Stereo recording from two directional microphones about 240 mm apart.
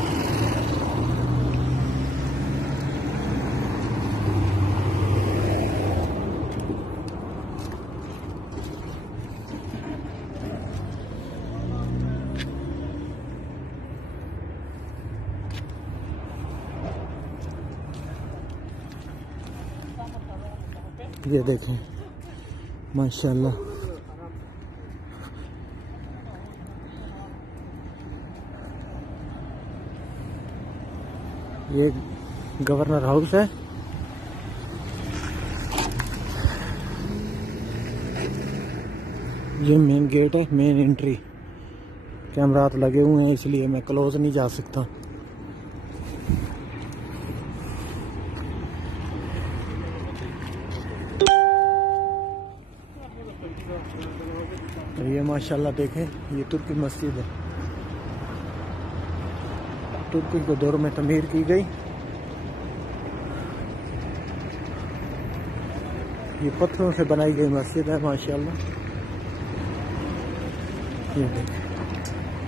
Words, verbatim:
ये देखें माशाल्लाह, ये गवर्नर हाउस है। ये मेन गेट है, मेन एंट्री। कैमरात लगे हुए हैं इसलिए मैं क्लोज नहीं जा सकता। ये माशाल्लाह देखें, ये तुर्की मस्जिद है, तुर्की के दौर में तमीर की गई। ये पत्थरों से बनाई गई मस्जिद है माशाल्लाह। ये देखें।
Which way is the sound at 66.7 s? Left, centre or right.
Centre.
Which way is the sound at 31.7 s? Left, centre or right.
Centre.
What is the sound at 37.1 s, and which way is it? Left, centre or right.
Boat, right.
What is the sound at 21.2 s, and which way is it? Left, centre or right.
Speech, centre.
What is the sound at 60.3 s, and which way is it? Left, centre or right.
Speech, centre.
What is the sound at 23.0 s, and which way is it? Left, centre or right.
Speech, centre.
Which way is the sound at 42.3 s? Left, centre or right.
Centre.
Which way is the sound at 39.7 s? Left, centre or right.
Right.